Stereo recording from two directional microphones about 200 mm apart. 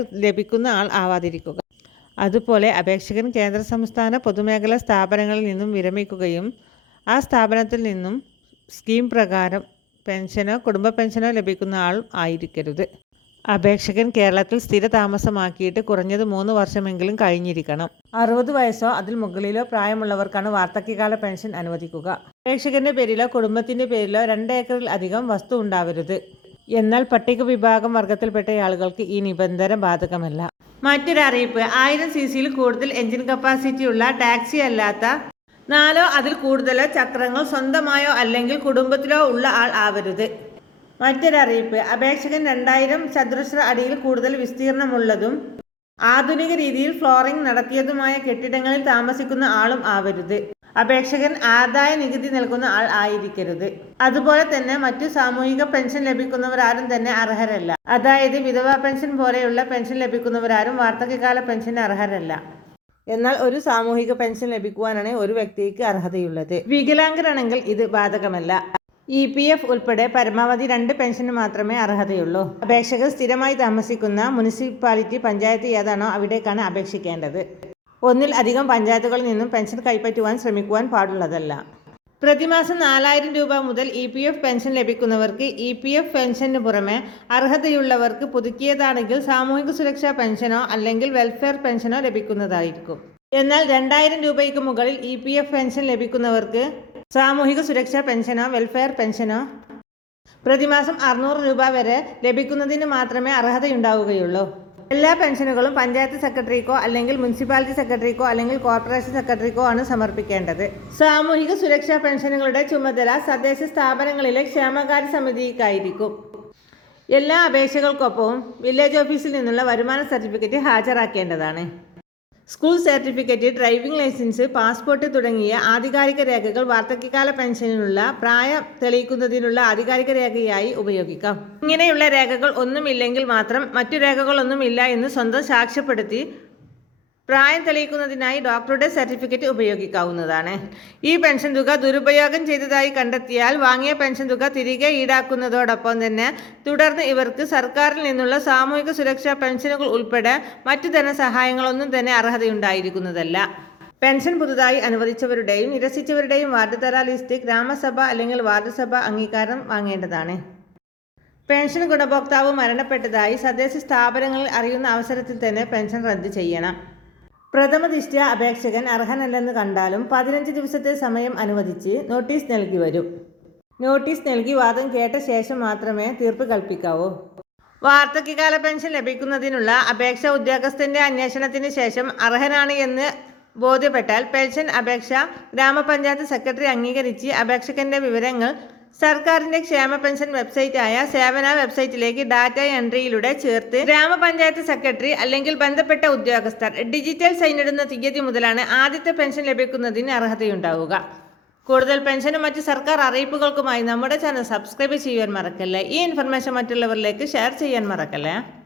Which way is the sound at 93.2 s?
20° left (ahead or behind).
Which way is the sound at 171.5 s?
10° left (ahead or behind).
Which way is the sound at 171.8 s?
25° left (ahead or behind).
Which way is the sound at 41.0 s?
15° left (ahead or behind).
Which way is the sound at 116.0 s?
20° left (ahead or behind).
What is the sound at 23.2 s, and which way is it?
Speech, 20° left (ahead or behind).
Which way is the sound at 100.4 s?
20° left (ahead or behind).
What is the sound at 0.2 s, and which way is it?
Speech, 40° left (ahead or behind).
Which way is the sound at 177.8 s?
Centre (ahead or behind).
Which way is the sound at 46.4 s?
15° left (ahead or behind).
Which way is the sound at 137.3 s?
5° left (ahead or behind).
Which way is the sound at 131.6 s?
5° left (ahead or behind).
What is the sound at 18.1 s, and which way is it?
A woman's voice, 15° left (ahead or behind).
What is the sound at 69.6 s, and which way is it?
A woman's voice, 10° left (ahead or behind).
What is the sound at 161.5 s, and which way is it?
A woman's voice, 15° left (ahead or behind).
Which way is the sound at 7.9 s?
30° left (ahead or behind).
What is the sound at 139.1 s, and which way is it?
A man's voice, 5° left (ahead or behind).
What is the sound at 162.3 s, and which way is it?
A woman's voice, 15° left (ahead or behind).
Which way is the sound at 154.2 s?
15° left (ahead or behind).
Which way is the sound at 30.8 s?
Centre (ahead or behind).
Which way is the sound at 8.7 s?
40° left (ahead or behind).